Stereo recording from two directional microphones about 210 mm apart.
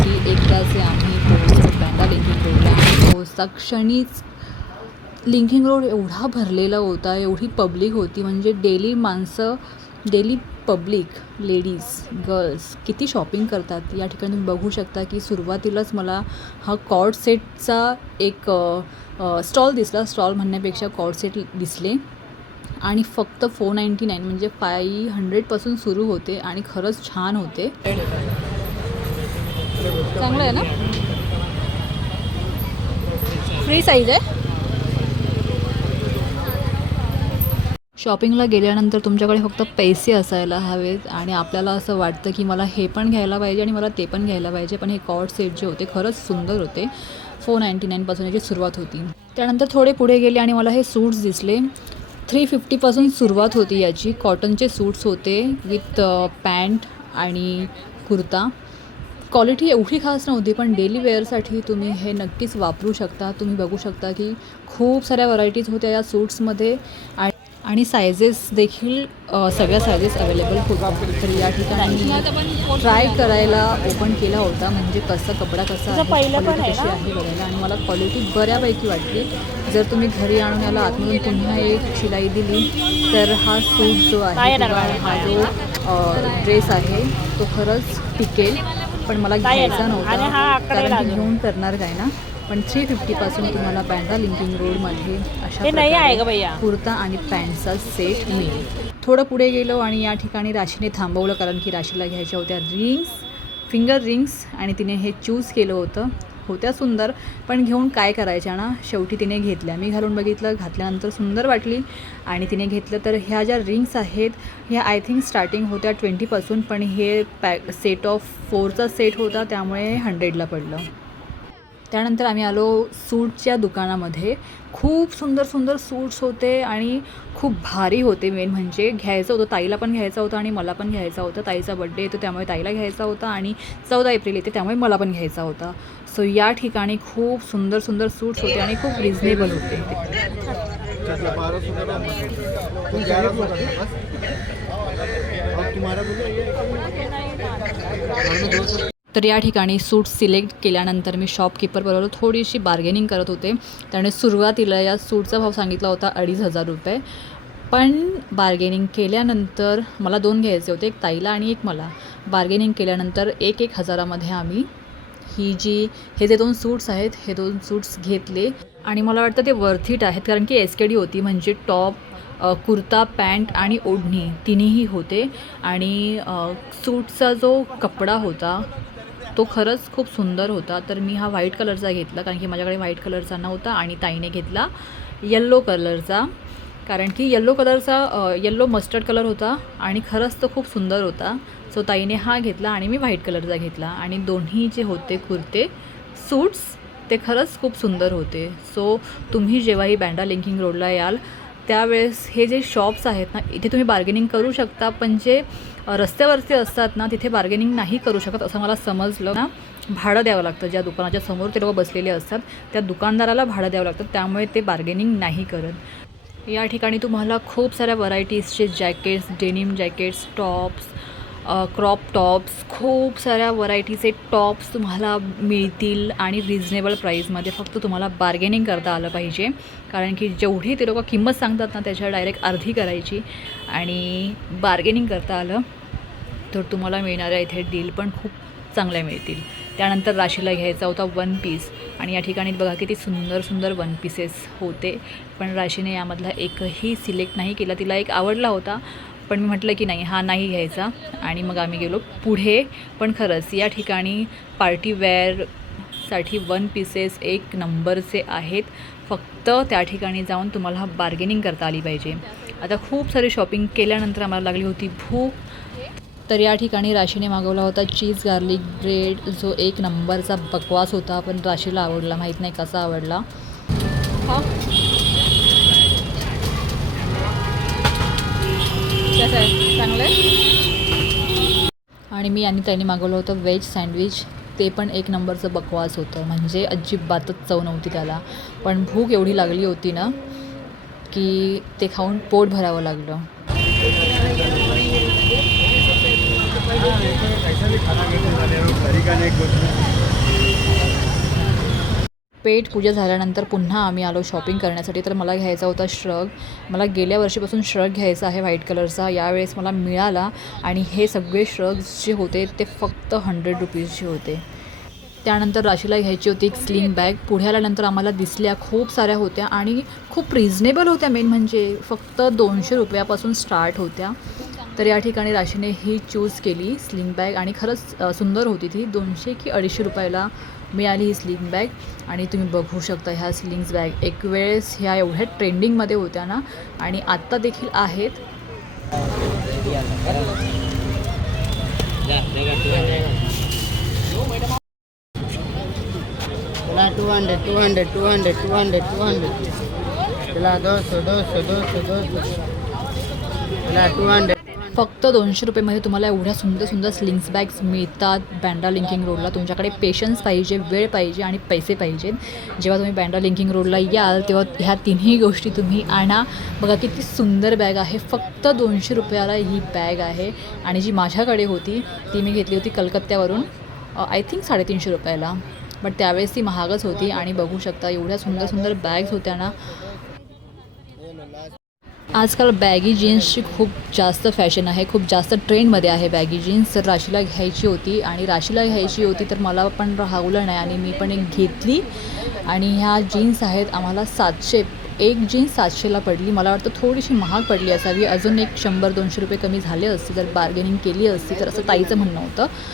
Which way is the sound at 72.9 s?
15° left (ahead or behind).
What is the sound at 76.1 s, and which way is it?
Speech, 15° right (ahead or behind).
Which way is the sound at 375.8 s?
20° left (ahead or behind).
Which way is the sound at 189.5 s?
15° left (ahead or behind).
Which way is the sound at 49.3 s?
30° left (ahead or behind).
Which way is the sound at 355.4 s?
25° left (ahead or behind).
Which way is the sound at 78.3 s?
20° left (ahead or behind).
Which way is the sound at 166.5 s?
Centre (ahead or behind).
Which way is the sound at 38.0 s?
30° left (ahead or behind).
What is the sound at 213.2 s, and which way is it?
A woman's voice, 15° left (ahead or behind).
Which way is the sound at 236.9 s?
Centre (ahead or behind).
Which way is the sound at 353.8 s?
50° right (ahead or behind).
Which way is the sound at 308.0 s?
20° left (ahead or behind).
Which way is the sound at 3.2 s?
20° left (ahead or behind).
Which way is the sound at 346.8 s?
35° right (ahead or behind).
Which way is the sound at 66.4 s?
20° left (ahead or behind).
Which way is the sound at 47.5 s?
25° left (ahead or behind).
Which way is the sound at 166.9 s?
20° left (ahead or behind).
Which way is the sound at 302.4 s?
25° left (ahead or behind).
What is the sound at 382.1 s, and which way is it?
A woman's voice, 35° left (ahead or behind).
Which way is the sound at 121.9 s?
15° left (ahead or behind).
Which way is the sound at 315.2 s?
30° left (ahead or behind).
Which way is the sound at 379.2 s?
25° left (ahead or behind).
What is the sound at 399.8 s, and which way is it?
A woman's voice, 25° left (ahead or behind).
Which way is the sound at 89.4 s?
Centre (ahead or behind).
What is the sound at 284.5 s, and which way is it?
Speech, 20° left (ahead or behind).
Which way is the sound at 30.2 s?
25° right (ahead or behind).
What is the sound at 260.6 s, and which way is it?
Speech, 5° left (ahead or behind).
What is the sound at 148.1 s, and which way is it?
A woman's voice, 45° left (ahead or behind).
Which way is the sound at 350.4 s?
50° right (ahead or behind).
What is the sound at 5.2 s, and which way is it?
A woman's voice, 20° left (ahead or behind).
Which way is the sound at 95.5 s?
Centre (ahead or behind).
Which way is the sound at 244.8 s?
Centre (ahead or behind).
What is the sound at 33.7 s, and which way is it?
Speech, 15° right (ahead or behind).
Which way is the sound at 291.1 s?
25° left (ahead or behind).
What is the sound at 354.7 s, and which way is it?
Speech, 30° left (ahead or behind).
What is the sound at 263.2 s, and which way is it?
Speech, 5° left (ahead or behind).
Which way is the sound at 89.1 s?
15° left (ahead or behind).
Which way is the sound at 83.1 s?
10° left (ahead or behind).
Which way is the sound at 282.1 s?
25° left (ahead or behind).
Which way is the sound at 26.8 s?
15° left (ahead or behind).